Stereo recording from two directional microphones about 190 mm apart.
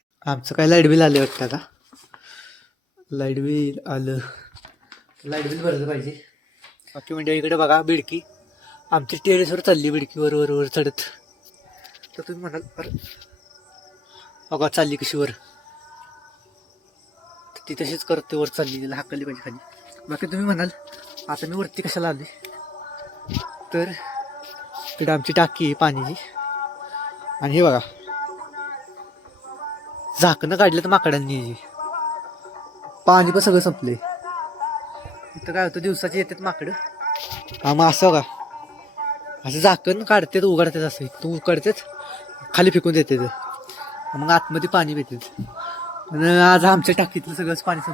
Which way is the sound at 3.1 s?
10° left (ahead or behind).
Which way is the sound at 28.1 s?
40° left (ahead or behind).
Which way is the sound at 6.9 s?
10° left (ahead or behind).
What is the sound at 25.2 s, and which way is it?
Speech, 5° left (ahead or behind).